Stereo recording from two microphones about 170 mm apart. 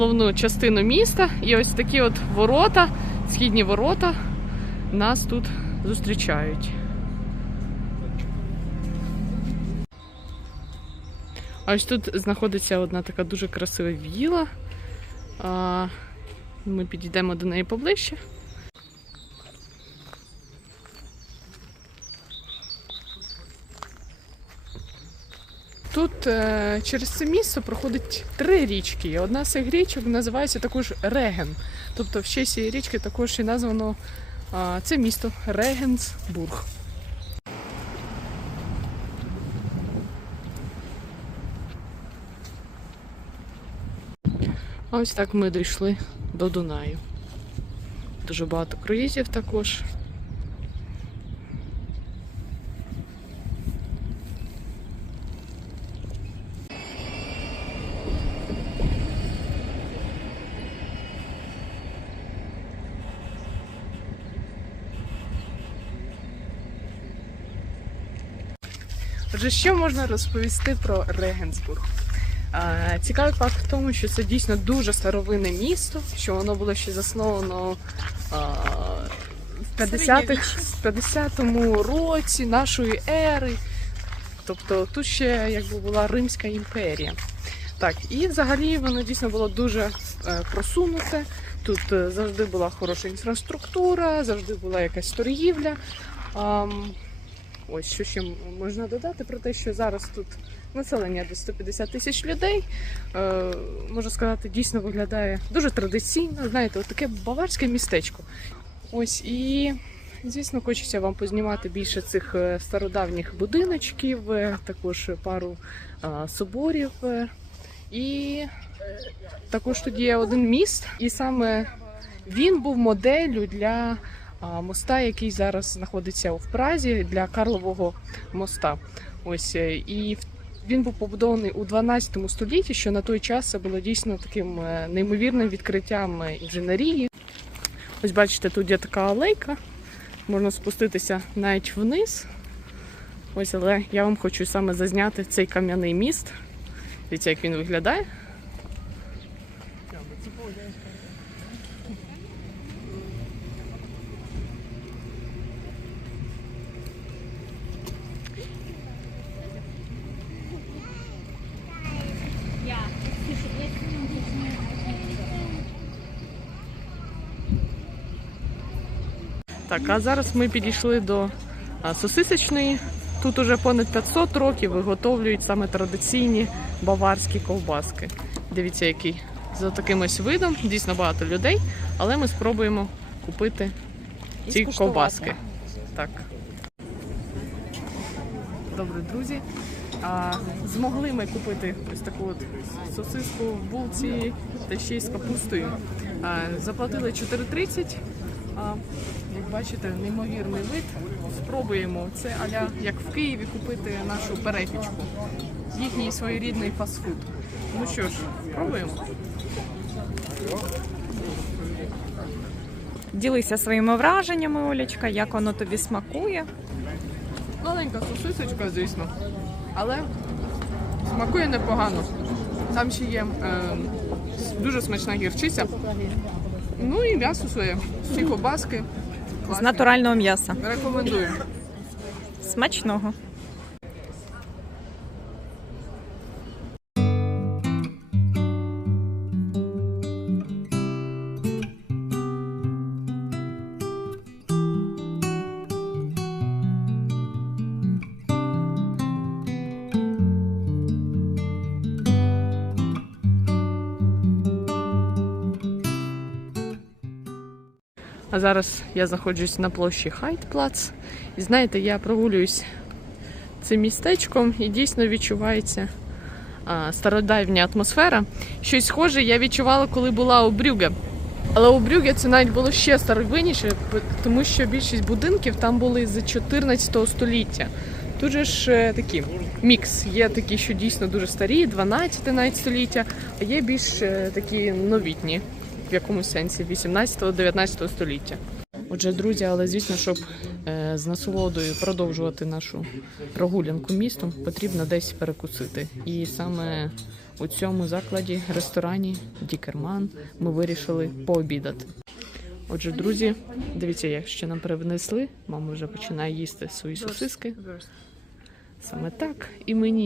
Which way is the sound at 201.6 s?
5° left (ahead or behind).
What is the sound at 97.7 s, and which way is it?
Speech, 10° left (ahead or behind).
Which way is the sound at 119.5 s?
5° left (ahead or behind).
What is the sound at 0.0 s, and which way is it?
Speech, 5° left (ahead or behind).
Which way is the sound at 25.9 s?
Centre (ahead or behind).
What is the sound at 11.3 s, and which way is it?
Speech, 10° left (ahead or behind).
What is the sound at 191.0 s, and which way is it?
Speech, 10° left (ahead or behind).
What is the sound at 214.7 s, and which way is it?
Speech, 5° left (ahead or behind).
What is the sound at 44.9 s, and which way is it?
Speech, 5° right (ahead or behind).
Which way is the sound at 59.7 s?
45° right (ahead or behind).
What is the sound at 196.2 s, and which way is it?
Speech, 10° left (ahead or behind).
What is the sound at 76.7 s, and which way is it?
Speech, 5° left (ahead or behind).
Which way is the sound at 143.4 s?
10° left (ahead or behind).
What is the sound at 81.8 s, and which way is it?
Speech, centre (ahead or behind).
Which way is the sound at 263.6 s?
10° left (ahead or behind).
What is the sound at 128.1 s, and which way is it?
Speech, 5° left (ahead or behind).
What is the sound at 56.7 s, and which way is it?
Vehicle, 55° left (ahead or behind).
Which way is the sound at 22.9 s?
10° left (ahead or behind).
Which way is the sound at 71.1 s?
5° right (ahead or behind).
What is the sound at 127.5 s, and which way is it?
Speech, 15° right (ahead or behind).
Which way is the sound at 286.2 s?
5° left (ahead or behind).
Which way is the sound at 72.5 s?
Centre (ahead or behind).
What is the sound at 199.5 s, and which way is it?
Speech, 5° left (ahead or behind).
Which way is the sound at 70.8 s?
15° right (ahead or behind).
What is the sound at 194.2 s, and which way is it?
Speech, 10° left (ahead or behind).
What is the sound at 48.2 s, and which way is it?
Speech, 5° left (ahead or behind).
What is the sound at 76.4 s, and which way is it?
Speech, 15° right (ahead or behind).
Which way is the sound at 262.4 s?
15° left (ahead or behind).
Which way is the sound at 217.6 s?
25° left (ahead or behind).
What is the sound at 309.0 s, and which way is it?
Speech, 5° left (ahead or behind).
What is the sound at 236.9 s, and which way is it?
Music, centre (ahead or behind).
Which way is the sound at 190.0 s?
5° left (ahead or behind).